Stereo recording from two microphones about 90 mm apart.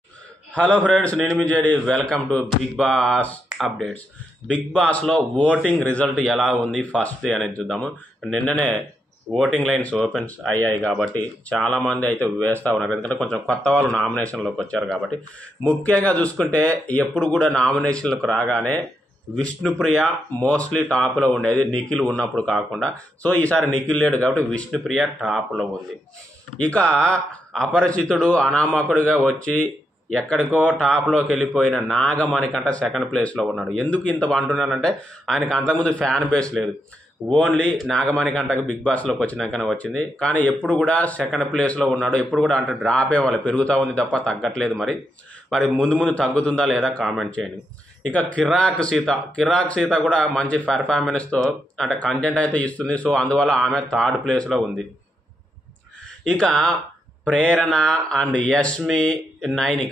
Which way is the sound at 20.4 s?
15° left (ahead or behind).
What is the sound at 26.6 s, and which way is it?
A man's voice, 15° left (ahead or behind).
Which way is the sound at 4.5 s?
15° left (ahead or behind).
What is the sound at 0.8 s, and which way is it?
Speech, 10° left (ahead or behind).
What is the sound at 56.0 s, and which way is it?
Speech, 10° left (ahead or behind).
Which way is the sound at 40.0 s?
10° left (ahead or behind).